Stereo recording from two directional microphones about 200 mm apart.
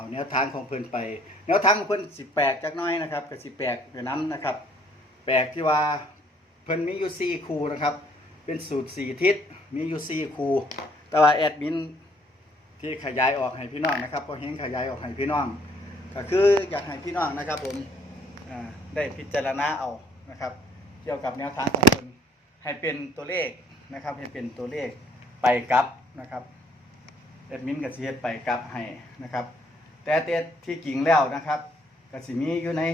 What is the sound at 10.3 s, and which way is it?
Speech, 5° left (ahead or behind).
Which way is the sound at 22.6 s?
10° left (ahead or behind).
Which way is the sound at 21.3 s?
15° left (ahead or behind).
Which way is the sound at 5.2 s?
25° left (ahead or behind).